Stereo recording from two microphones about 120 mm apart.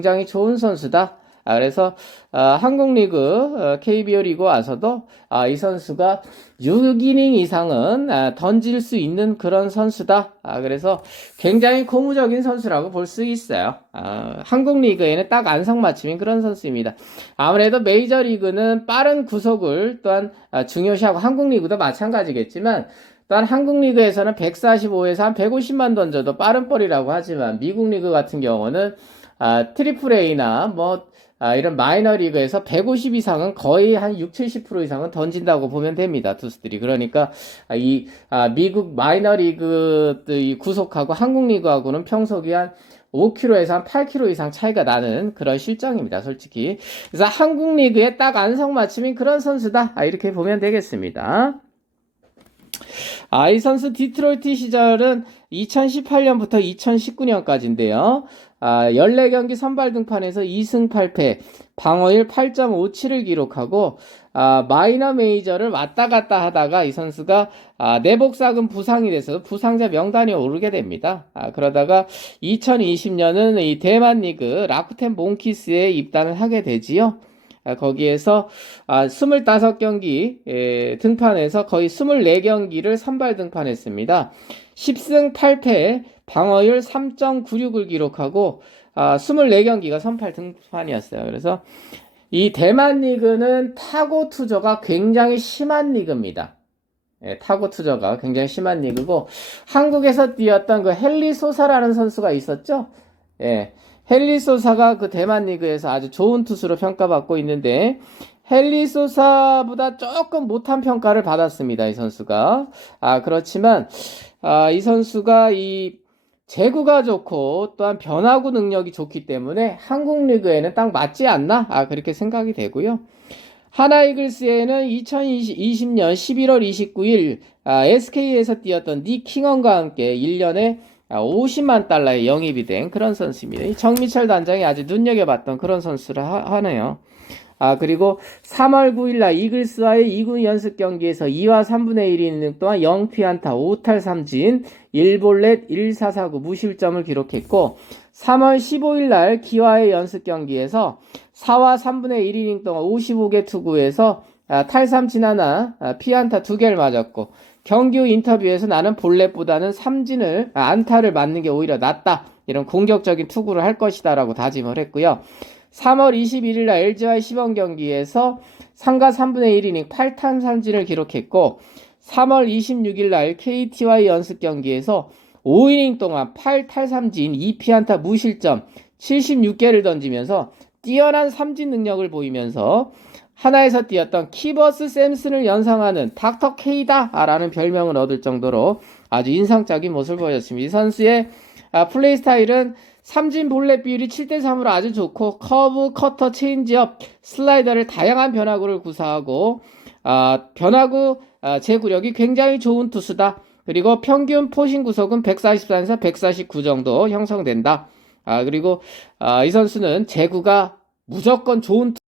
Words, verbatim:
굉장히 좋은 선수다. 아, 그래서 어, 한국 리그 어, 케이비오 리그 와서도 아, 이 선수가 육 이닝 이상은 아, 던질 수 있는 그런 선수다. 아, 그래서 굉장히 고무적인 선수라고 볼 수 있어요. 아, 한국 리그에는 딱 안성맞춤인 그런 선수입니다. 아무래도 메이저 리그는 빠른 구속을 또한 아, 중요시하고 한국 리그도 마찬가지겠지만 또한 한국 리그에서는 백사십오에서 한 백오십만 던져도 빠른 볼이라고 하지만 미국 리그 같은 경우는 아, 트리플 A나 뭐 아, 이런 마이너 리그에서 백오십 이상은 거의 한 육십, 칠십 퍼센트 이상은 던진다고 보면 됩니다. 투수들이. 그러니까 아, 이 아, 미국 마이너 리그들이 구속하고 한국 리그하고는 평속이 한 오 킬로미터에서 한 팔 킬로미터 이상 차이가 나는 그런 실정입니다. 솔직히. 그래서 한국 리그에 딱 안성맞춤인 그런 선수다. 아, 이렇게 보면 되겠습니다. 아, 이 선수 디트로이트 시절은 이천십팔 년부터 이천십구 년까지인데요. 아, 열네 경기 선발 등판에서 이 승 팔 패, 방어율 팔 점 오칠을 기록하고, 아, 마이너 메이저를 왔다 갔다 하다가 이 선수가, 아, 내복사근 부상이 돼서 부상자 명단에 오르게 됩니다. 아, 그러다가 이천이십 년은 이 대만 리그 라쿠텐 몽키스에 입단을 하게 되지요. 아, 거기에서 아, 이십오 경기 에, 등판해서 거의 이십사 경기를 선발 등판했습니다. 십 승 팔 패, 방어율 삼 점 구육을 기록하고 아, 이십사 경기가 선발 등판이었어요. 그래서 이 대만 리그는 타고 투저가 굉장히 심한 리그입니다. 예, 타고 투저가 굉장히 심한 리그고 한국에서 뛰었던 그 헨리 소사라는 선수가 있었죠. 예. 헨리 소사가 그 대만 리그에서 아주 좋은 투수로 평가받고 있는데 헨리 소사보다 조금 못한 평가를 받았습니다. 이 선수가. 아, 그렇지만 아, 이 선수가 이 제구가 좋고 또한 변화구 능력이 좋기 때문에 한국 리그에는 딱 맞지 않나? 아, 그렇게 생각이 되고요. 하나 이글스에는 이천이십 년 십일월 이십구일 아, 에스케이에서 뛰었던 닉 킹언과 함께 일 년에 오십만 달러에 영입이 된 그런 선수입니다. 이 정미철 단장이 아주 눈여겨봤던 그런 선수를 하, 하네요. 아, 그리고 삼월 구일날 이글스와의 이 군 연습 경기에서 이와 삼분의 일 이닝 동안 영 피안타 오 탈 삼 진 일 볼넷 일 사사구 무실점을 기록했고 삼월 십오일날 기와의 연습 경기에서 사와 삼분의 일 이닝 동안 오십오 개 투구에서 아, 탈삼진 하나, 아, 피안타 두 개를 맞았고 경기 후 인터뷰에서 나는 볼넷보다는 삼진을 아, 안타를 맞는 게 오히려 낫다. 이런 공격적인 투구를 할 것이다 라고 다짐을 했고요. 삼월 이십일일날 엘지와의 시범 경기에서 삼과 삼분의 일 이닝 팔 탈 삼진을 기록했고 삼월 이십육일날 케이티와의 연습 경기에서 오 이닝 동안 팔 탈 삼진 이 피안타 무실점 칠십육 개를 던지면서 뛰어난 삼진 능력을 보이면서 하나에서 뛰었던 키버스 샘슨을 연상하는 닥터 K다 라는 별명을 얻을 정도로 아주 인상적인 모습을 보였습니다. 이 선수의 아, 플레이 스타일은 삼진 볼넷 비율이 칠 대 삼으로 아주 좋고 커브, 커터, 체인지업, 슬라이더를 다양한 변화구를 구사하고 아, 변화구 아, 제구력이 굉장히 좋은 투수다. 그리고 평균 포신 구속은 백사십사에서 백사십구 정도 형성된다. 아, 그리고 아, 이 선수는 제구가 무조건 좋은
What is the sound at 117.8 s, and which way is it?
Speech, 40° right (ahead or behind).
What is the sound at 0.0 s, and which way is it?
Speech, 35° right (ahead or behind).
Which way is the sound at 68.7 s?
40° right (ahead or behind).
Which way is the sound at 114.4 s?
45° right (ahead or behind).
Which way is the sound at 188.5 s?
30° right (ahead or behind).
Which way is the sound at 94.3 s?
30° right (ahead or behind).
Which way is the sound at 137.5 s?
30° right (ahead or behind).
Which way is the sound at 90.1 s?
55° right (ahead or behind).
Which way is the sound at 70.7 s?
45° right (ahead or behind).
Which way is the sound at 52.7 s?
50° right (ahead or behind).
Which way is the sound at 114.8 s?
30° right (ahead or behind).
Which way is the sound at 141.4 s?
25° right (ahead or behind).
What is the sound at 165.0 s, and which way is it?
Speech, 30° right (ahead or behind).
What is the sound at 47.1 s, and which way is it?
Speech, 35° right (ahead or behind).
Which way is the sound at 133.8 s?
45° right (ahead or behind).